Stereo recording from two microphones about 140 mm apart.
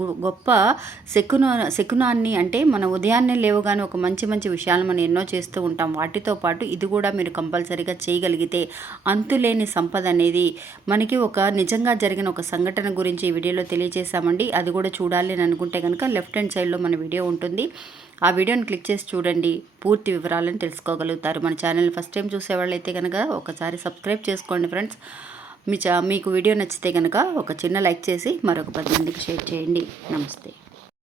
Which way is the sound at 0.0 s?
20° right (ahead or behind).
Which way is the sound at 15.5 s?
20° right (ahead or behind).